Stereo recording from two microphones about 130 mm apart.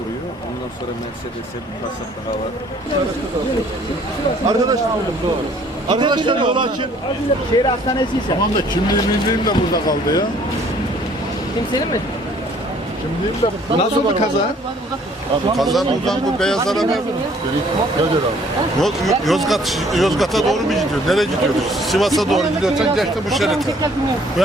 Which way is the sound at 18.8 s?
Centre (ahead or behind).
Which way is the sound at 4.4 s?
25° right (ahead or behind).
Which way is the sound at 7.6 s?
35° left (ahead or behind).